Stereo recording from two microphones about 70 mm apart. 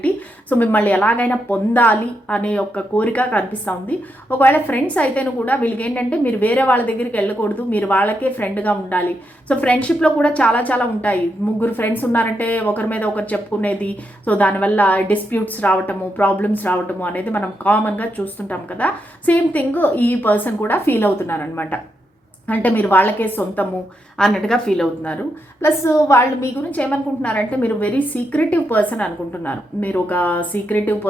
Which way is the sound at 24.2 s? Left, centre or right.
Centre.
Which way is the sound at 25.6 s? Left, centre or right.
Left.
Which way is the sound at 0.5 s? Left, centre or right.
Left.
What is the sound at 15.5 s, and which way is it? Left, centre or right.
Speech, left.